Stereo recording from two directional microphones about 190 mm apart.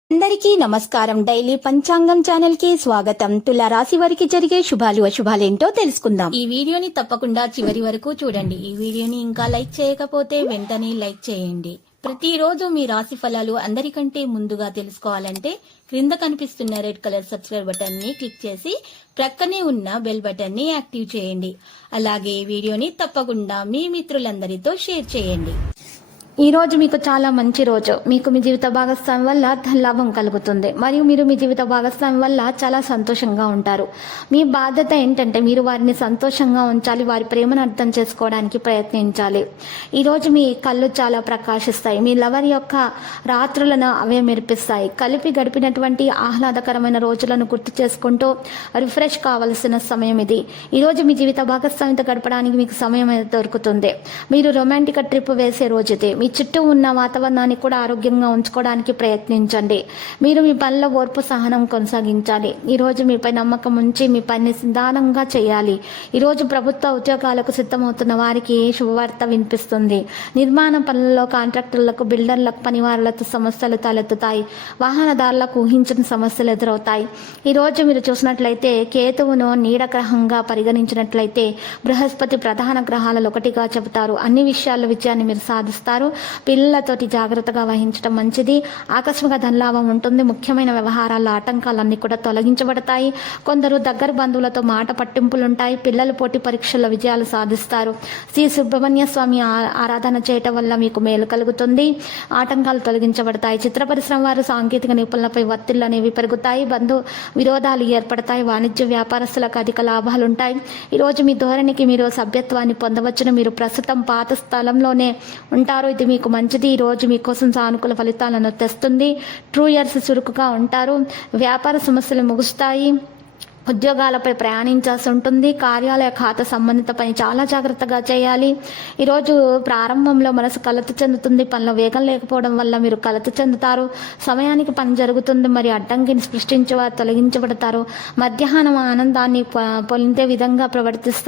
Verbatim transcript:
అందరికీ నమస్కారం. డైలీ పంచాంగం ఛానల్ కి స్వాగతం. తుల రాశి వారికి జరిగే శుభాలు అశుభాలేంటో తెలుసుకుందాం. ఈ వీడియోని తప్పకుండా చివరి వరకు చూడండి. ఈ వీడియోని ఇంకా లైక్ చేయకపోతే వెంటనే లైక్ చేయండి. ప్రతిరోజు మీ రాశి ఫలాలు అందరికంటే ముందుగా తెలుసుకోవాలంటే క్రింద కనిపిస్తున్న రెడ్ కలర్ సబ్స్క్రైబ్ బటన్ ని క్లిక్ చేసి ప్రక్కనే ఉన్న బెల్ బటన్ ని యాక్టివ్ చేయండి. అలాగే ఈ వీడియోని తప్పకుండా మీ మిత్రులందరితో షేర్ చేయండి. ఈ రోజు మీకు చాలా మంచి రోజు. మీకు మీ జీవిత భాగస్వామి వల్ల ధనలాభం కలుగుతుంది మరియు మీరు మీ జీవిత భాగస్వామి వల్ల చాలా సంతోషంగా ఉంటారు. మీ బాధ్యత ఏంటంటే మీరు వారిని సంతోషంగా ఉంచాలి, వారి ప్రేమను అర్థం చేసుకోవడానికి ప్రయత్నించాలి. ఈ రోజు మీ కళ్ళు చాలా ప్రకాశిస్తాయి. మీ లవర్ యొక్క రాత్రులను అవే మెరిపిస్తాయి. కలిపి గడిపినటువంటి ఆహ్లాదకరమైన రోజులను గుర్తు చేసుకుంటూ రిఫ్రెష్ కావాల్సిన సమయం ఇది. ఈ రోజు మీ జీవిత భాగస్వామితో గడపడానికి మీకు సమయం దొరుకుతుంది. మీరు రొమాంటిక్ ట్రిప్ వేసే రోజు ఇది. మీ చుట్టూ ఉన్న వాతావరణాన్ని కూడా ఆరోగ్యంగా ఉంచుకోవడానికి ప్రయత్నించండి. మీరు మీ పనిలో ఓర్పు సహనం కొనసాగించాలి. ఈ రోజు మీపై నమ్మకం ఉంచి మీ పనిని నిదానంగా చేయాలి. ఈ రోజు ప్రభుత్వ ఉద్యోగాలకు సిద్ధమవుతున్న వారికి శుభవార్త వినిపిస్తుంది. నిర్మాణ పనులలో కాంట్రాక్టర్లకు, బిల్డర్లకు, పనివారులతో సమస్యలు తలెత్తుతాయి. వాహనదారులకు ఊహించిన సమస్యలు ఎదురవుతాయి. ఈ రోజు మీరు చూసినట్లయితే కేతువును నీడ గ్రహంగా పరిగణించినట్లయితే బృహస్పతి ప్రధాన గ్రహాలలో ఒకటిగా చెబుతారు. అన్ని విషయాల్లో విజయాన్ని మీరు సాధిస్తారు. పిల్లలతోటి జాగ్రత్తగా వహించడం మంచిది. ఆకస్మిక ధనలాభం ఉంటుంది. ముఖ్యమైన వ్యవహారాల్లో ఆటంకాలన్నీ కూడా తొలగించబడతాయి. కొందరు దగ్గర బంధువులతో మాట పట్టింపులుంటాయి. పిల్లలు పోటీ పరీక్షల్లో విజయాలు సాధిస్తారు. శ్రీ సుబ్రహ్మణ్య స్వామి ఆరాధన చేయటం వల్ల మీకు మేలు కలుగుతుంది. ఆటంకాలు తొలగించబడతాయి. చిత్ర పరిశ్రమ వారు సాంకేతిక నిపుణులపై ఒత్తిళ్లు అనేవి పెరుగుతాయి. బంధు విరోధాలు ఏర్పడతాయి. వాణిజ్య వ్యాపారస్తులకు అధిక లాభాలుంటాయి. ఈరోజు మీ ధోరణికి మీరు సభ్యత్వాన్ని పొందవచ్చును. మీరు ప్రస్తుతం పాత స్థలంలోనే ఉంటారు. ఇది మీకు మంచిది. ఈ రోజు మీకోసం సానుకూల ఫలితాలను తెస్తుంది. ట్రూ ఇయర్స్ చురుకుగా ఉంటారు. వ్యాపార సమస్యలు ముగుస్తాయి. ఉద్యోగాలపై ప్రయాణించాల్సి ఉంటుంది. కార్యాలయ ఖాతా సంబంధిత పని చాలా జాగ్రత్తగా చేయాలి. ఈరోజు ప్రారంభంలో మనసు కలత చెందుతుంది. పనిలో వేగం లేకపోవడం వల్ల మీరు కలత చెందుతారు. సమయానికి పని జరుగుతుంది. మరి అడ్డంకిని సృష్టించే వారు తొలగించబడతారు. మధ్యాహ్నం ఆనందాన్ని పొందే విధంగా ప్రవర్తిస్తారు.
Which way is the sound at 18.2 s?
25° left (ahead or behind).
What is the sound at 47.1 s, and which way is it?
A woman's voice, 45° left (ahead or behind).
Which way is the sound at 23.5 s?
30° left (ahead or behind).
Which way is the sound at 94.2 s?
45° left (ahead or behind).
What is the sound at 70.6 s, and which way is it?
A woman's voice, 45° left (ahead or behind).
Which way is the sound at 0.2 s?
15° left (ahead or behind).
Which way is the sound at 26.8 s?
50° left (ahead or behind).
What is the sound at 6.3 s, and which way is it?
Speech, 25° left (ahead or behind).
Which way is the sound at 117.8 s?
45° left (ahead or behind).